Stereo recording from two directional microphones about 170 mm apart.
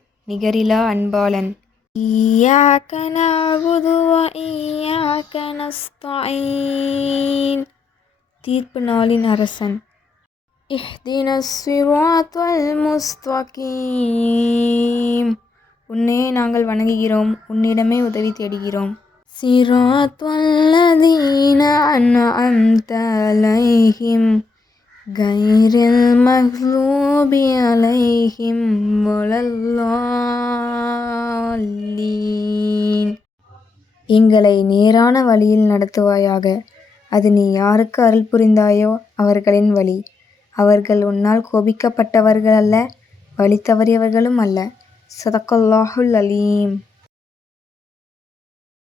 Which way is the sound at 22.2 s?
25° left (ahead or behind).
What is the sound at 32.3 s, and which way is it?
Music, 60° left (ahead or behind).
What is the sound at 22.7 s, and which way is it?
Child singing, 20° left (ahead or behind).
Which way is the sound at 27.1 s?
15° left (ahead or behind).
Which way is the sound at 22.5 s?
5° left (ahead or behind).